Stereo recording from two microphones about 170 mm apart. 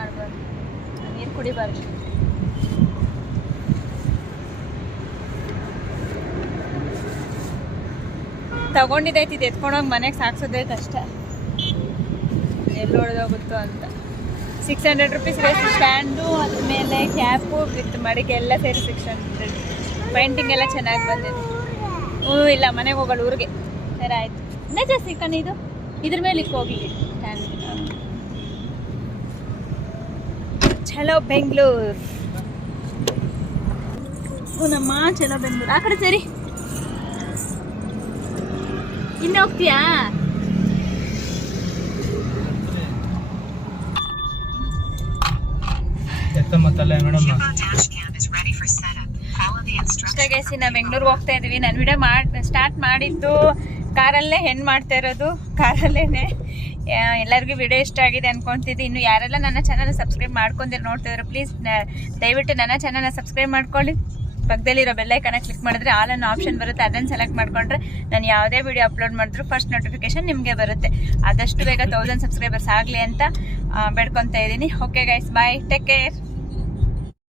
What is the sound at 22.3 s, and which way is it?
Speech, 5° right (ahead or behind).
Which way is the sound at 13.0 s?
10° right (ahead or behind).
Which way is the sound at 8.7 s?
5° right (ahead or behind).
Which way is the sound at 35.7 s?
15° left (ahead or behind).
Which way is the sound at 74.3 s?
Centre (ahead or behind).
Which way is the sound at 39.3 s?
Centre (ahead or behind).